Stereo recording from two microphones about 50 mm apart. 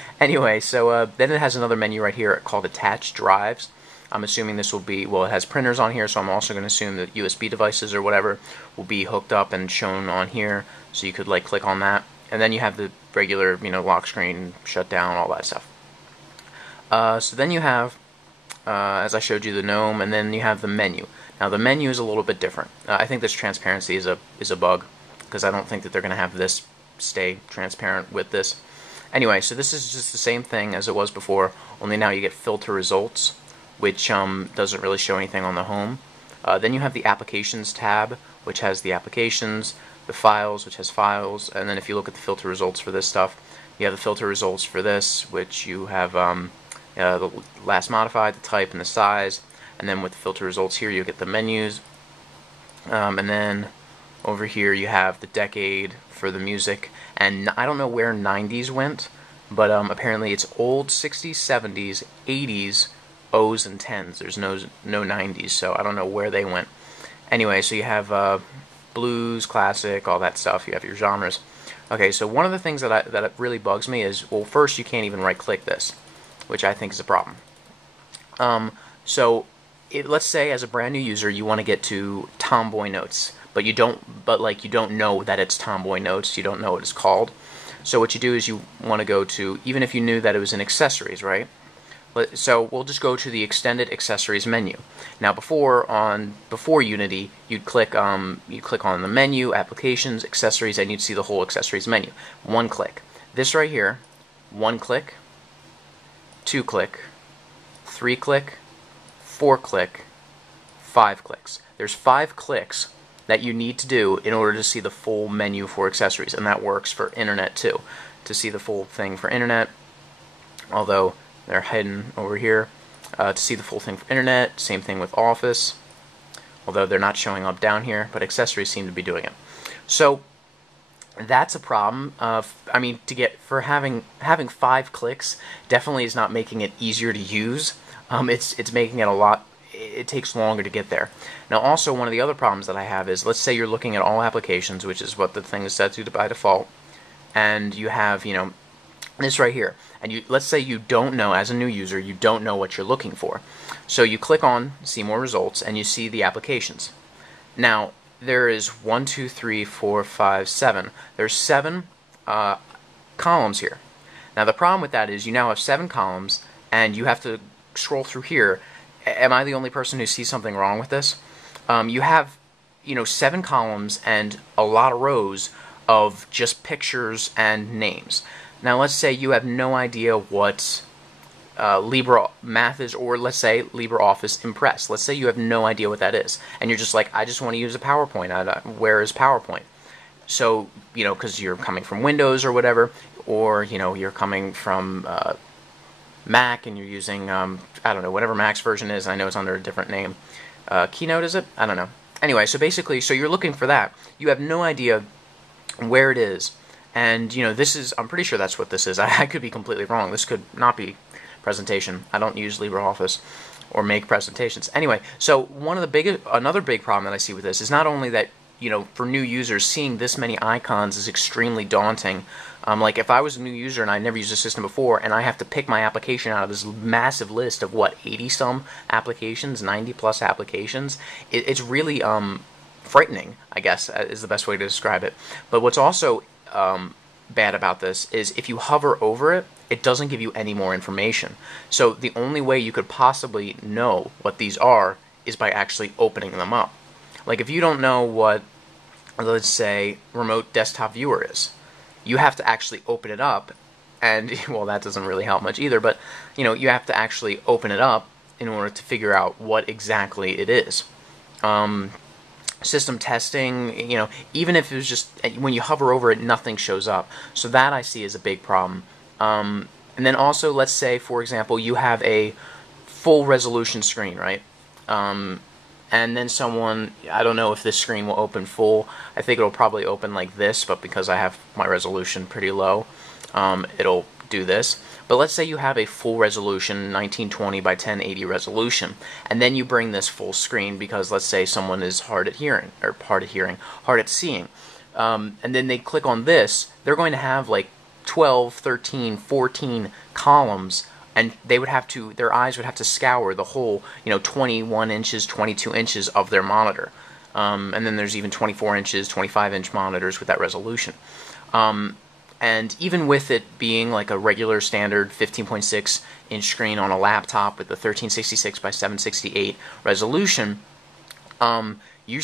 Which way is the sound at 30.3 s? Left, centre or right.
Centre.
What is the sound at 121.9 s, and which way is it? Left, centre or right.
Speech, centre.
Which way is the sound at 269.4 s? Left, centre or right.
Right.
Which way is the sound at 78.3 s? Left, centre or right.
Right.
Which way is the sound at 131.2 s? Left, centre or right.
Centre.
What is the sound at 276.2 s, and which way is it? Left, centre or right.
Speech, centre.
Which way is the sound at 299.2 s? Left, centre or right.
Centre.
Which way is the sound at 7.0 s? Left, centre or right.
Centre.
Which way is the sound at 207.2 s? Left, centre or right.
Centre.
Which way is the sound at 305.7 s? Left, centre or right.
Centre.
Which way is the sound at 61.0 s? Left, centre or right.
Centre.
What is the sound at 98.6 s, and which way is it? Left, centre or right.
Speech, centre.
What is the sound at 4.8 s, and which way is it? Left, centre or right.
Speech, centre.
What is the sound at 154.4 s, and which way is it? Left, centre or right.
Speech, right.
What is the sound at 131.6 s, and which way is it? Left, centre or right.
Speech, centre.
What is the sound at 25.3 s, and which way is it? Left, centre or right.
Speech, right.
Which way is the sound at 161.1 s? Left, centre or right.
Centre.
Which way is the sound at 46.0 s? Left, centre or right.
Centre.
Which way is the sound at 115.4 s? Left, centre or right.
Centre.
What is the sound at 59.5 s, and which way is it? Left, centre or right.
Speech, centre.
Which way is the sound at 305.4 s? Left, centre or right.
Right.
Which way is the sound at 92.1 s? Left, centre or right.
Centre.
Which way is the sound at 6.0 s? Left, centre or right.
Right.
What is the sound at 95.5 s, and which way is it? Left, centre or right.
Speech, centre.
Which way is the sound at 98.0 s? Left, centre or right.
Right.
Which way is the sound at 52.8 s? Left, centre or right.
Centre.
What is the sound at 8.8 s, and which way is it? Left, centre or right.
Speech, centre.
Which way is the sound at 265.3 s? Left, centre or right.
Centre.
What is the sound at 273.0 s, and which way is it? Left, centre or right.
Speech, centre.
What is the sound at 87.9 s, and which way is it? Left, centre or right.
Speech, centre.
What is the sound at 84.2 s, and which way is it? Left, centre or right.
Speech, centre.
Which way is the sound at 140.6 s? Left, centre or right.
Centre.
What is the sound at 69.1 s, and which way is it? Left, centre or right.
Speech, centre.